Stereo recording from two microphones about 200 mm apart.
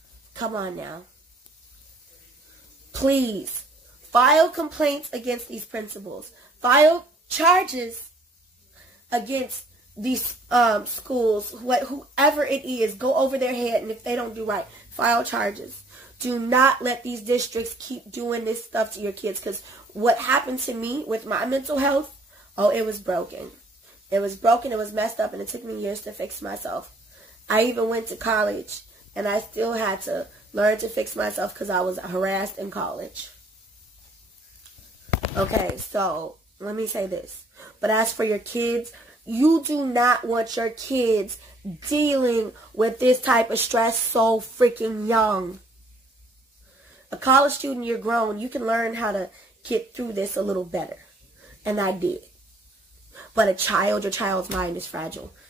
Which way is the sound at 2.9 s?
10° right (ahead or behind).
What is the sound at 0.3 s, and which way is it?
A woman's voice, 20° right (ahead or behind).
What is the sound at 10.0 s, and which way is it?
A woman's voice, centre (ahead or behind).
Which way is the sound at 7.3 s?
5° right (ahead or behind).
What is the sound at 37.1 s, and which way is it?
Speech, 15° right (ahead or behind).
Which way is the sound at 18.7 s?
10° right (ahead or behind).